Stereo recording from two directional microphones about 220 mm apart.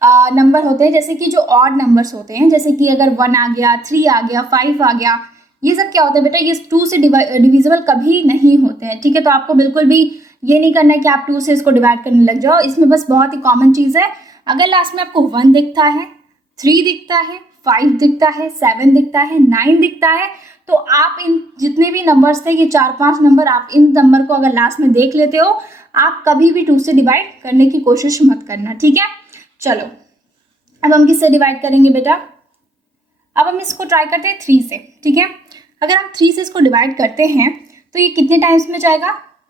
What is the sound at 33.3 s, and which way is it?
A woman's voice, 10° right (ahead or behind).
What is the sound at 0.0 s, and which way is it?
A woman's voice, 15° right (ahead or behind).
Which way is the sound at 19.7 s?
10° right (ahead or behind).